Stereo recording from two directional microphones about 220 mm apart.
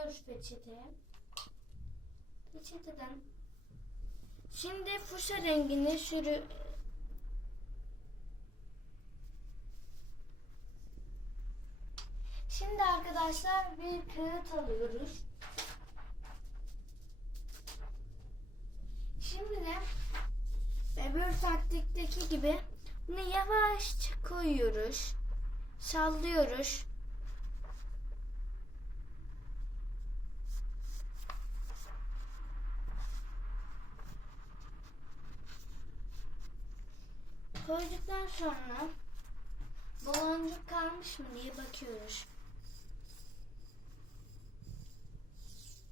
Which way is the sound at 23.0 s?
5° left (ahead or behind).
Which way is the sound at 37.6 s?
25° left (ahead or behind).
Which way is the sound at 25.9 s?
5° left (ahead or behind).